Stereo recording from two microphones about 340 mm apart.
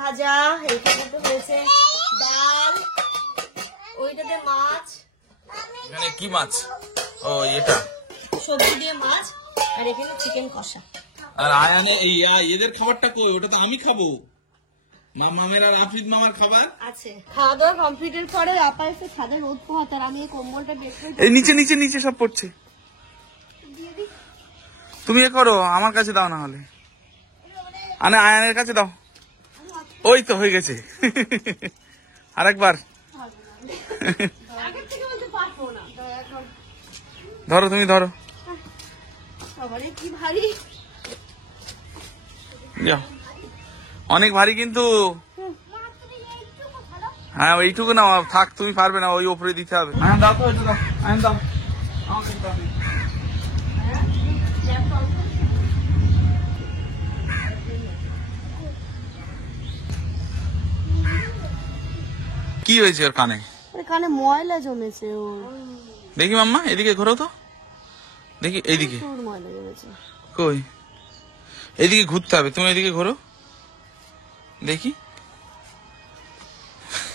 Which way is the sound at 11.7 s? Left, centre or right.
Centre.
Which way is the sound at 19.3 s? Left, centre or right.
Centre.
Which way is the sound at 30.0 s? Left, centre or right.
Centre.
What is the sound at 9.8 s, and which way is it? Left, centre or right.
Speech, centre.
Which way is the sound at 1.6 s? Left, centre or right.
Centre.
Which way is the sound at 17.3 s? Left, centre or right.
Centre.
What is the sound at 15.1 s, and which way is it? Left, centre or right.
Speech, left.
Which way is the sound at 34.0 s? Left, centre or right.
Centre.